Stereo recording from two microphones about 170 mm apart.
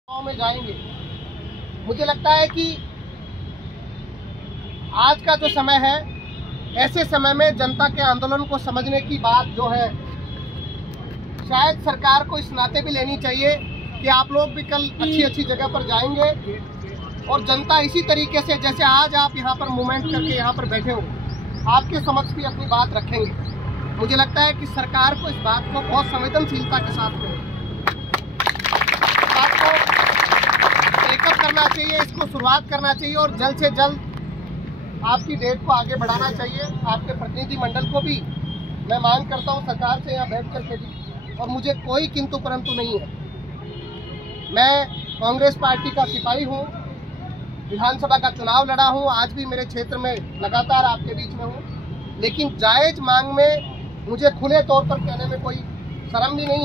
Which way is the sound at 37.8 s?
20° right (ahead or behind).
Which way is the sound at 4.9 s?
30° right (ahead or behind).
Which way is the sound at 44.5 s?
25° right (ahead or behind).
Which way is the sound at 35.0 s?
15° right (ahead or behind).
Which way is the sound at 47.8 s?
25° right (ahead or behind).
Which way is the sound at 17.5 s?
30° right (ahead or behind).